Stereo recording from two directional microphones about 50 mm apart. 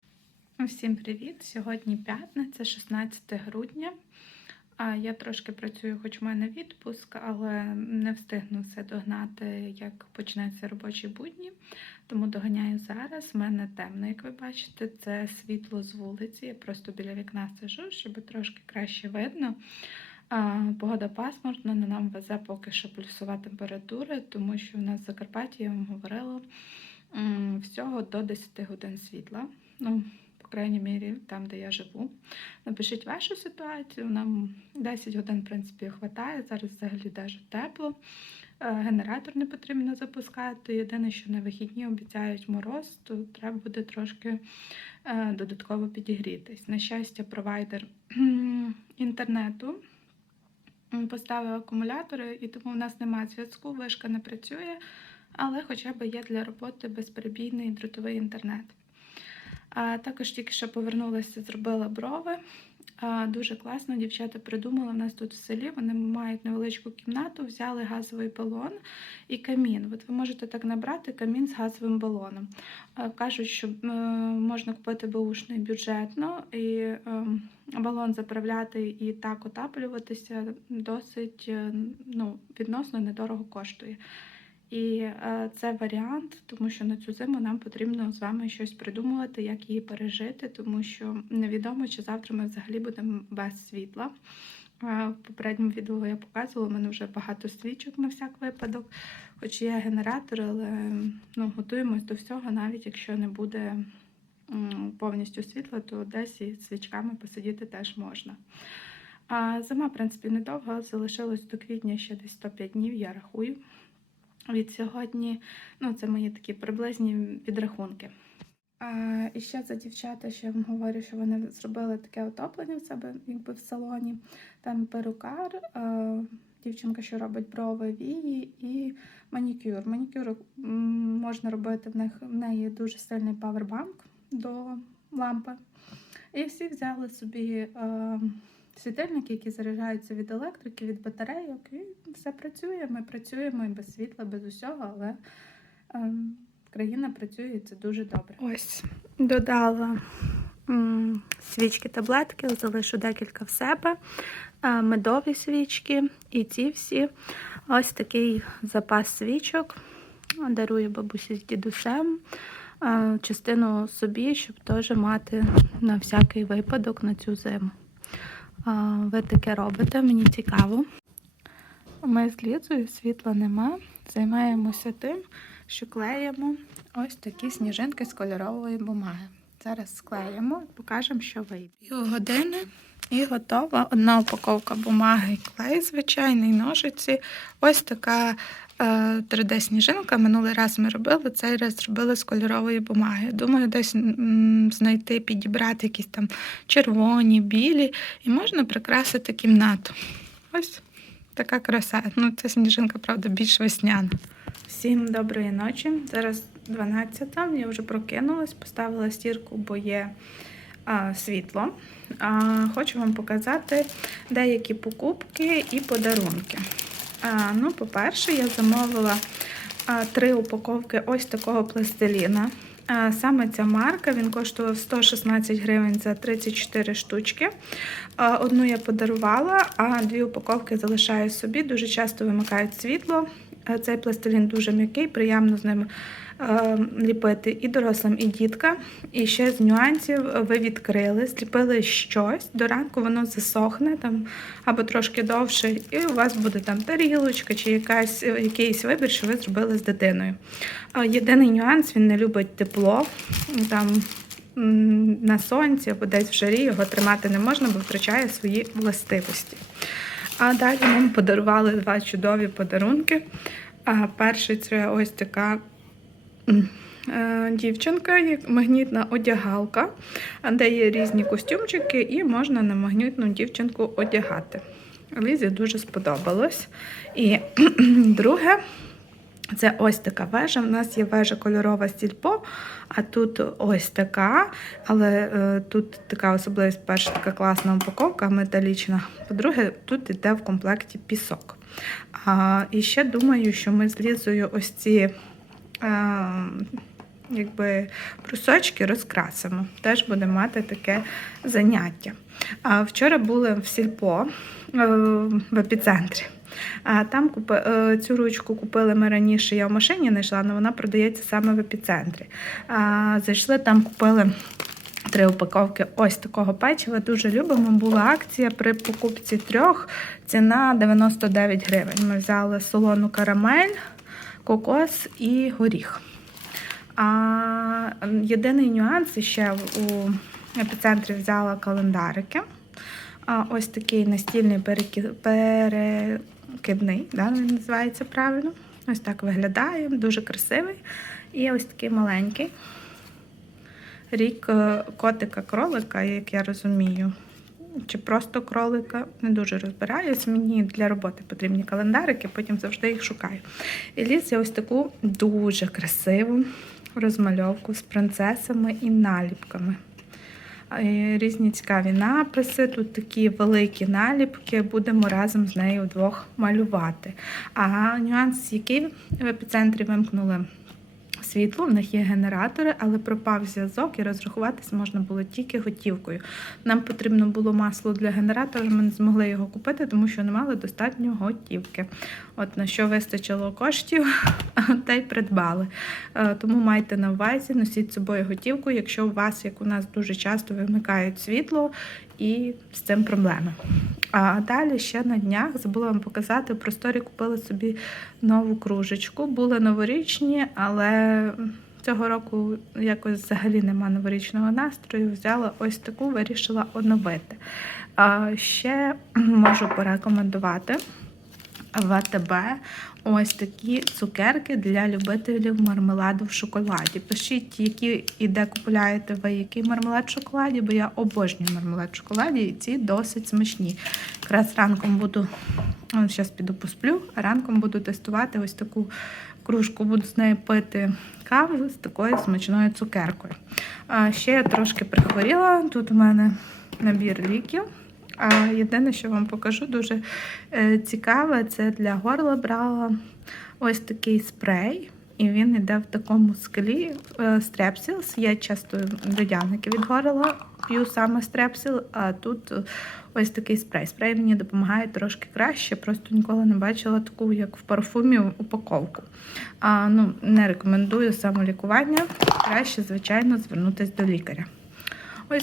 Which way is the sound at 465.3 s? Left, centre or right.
Left.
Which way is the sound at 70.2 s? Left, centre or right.
Left.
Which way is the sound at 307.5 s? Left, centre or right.
Left.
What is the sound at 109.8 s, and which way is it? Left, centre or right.
Speech, left.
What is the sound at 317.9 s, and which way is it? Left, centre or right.
A woman's voice, left.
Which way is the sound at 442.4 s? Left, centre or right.
Centre.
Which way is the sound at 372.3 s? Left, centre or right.
Centre.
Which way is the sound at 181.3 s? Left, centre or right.
Centre.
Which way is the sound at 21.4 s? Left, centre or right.
Left.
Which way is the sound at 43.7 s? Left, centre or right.
Left.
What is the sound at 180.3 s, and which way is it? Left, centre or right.
Speech, left.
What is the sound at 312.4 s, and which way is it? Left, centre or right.
Speech, left.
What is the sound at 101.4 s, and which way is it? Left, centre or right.
Speech, left.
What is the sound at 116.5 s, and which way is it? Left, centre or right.
A woman's voice, centre.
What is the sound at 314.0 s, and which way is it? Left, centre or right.
A woman's voice, centre.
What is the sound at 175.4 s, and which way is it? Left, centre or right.
Speech, left.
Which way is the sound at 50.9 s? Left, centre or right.
Left.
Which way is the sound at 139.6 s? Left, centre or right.
Left.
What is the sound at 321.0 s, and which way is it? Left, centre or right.
Speech, left.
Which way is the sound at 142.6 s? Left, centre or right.
Left.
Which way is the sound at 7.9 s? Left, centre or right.
Left.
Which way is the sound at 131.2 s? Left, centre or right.
Centre.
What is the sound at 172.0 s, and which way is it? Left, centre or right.
Speech, right.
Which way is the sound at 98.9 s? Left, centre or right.
Left.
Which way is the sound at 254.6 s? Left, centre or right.
Centre.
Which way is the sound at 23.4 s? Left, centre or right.
Left.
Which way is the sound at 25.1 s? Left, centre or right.
Left.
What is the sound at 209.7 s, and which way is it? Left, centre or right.
Speech, centre.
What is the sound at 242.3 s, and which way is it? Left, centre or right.
Speech, centre.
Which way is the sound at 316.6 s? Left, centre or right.
Left.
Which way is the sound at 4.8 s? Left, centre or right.
Left.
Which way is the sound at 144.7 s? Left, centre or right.
Left.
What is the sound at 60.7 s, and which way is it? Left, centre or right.
Speech, left.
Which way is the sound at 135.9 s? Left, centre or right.
Left.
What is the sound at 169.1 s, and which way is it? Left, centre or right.
Speech, centre.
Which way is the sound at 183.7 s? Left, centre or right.
Left.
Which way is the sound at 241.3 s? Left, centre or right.
Centre.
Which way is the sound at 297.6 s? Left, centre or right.
Centre.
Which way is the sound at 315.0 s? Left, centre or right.
Centre.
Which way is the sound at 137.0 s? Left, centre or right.
Centre.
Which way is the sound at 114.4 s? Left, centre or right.
Left.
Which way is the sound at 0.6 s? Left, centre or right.
Left.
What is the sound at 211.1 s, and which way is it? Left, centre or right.
Speech, centre.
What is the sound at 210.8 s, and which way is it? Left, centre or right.
A woman's voice, centre.